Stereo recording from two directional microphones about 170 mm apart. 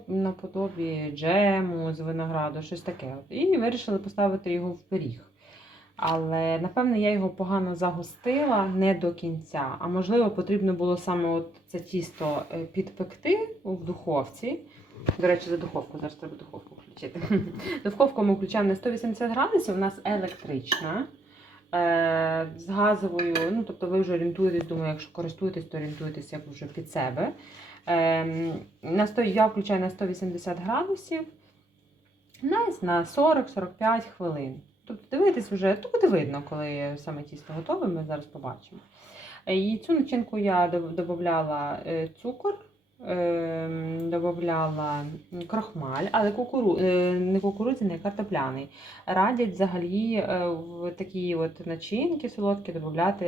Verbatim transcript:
наподобі джему з винограду, щось таке. І вирішили поставити його в пиріг. Але, напевне, я його погано загустила не до кінця. А можливо, потрібно було саме от це тісто підпекти в духовці. До речі, за духовку, зараз треба духовку включити. Духовку ми включаємо на сто вісімдесят градусів, у нас електрична. З газовою, ну, тобто ви вже орієнтуєтесь, думаю, якщо користуєтесь, то орієнтуєтесь як вже під себе. На сто, я включаю на сто вісімдесят градусів на сорок сорок п'ять хвилин. Тобто дивитись вже, то буде видно, коли саме тісто готове, ми зараз побачимо. І цю начинку я додавала цукор, додавала крохмаль, але кукуру... не кукурудзяний, а картопляний. Радять взагалі в такі от начинки солодкі додавати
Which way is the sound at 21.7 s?
15° left (ahead or behind).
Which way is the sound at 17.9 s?
Centre (ahead or behind).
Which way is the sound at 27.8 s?
25° left (ahead or behind).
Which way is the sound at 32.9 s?
20° left (ahead or behind).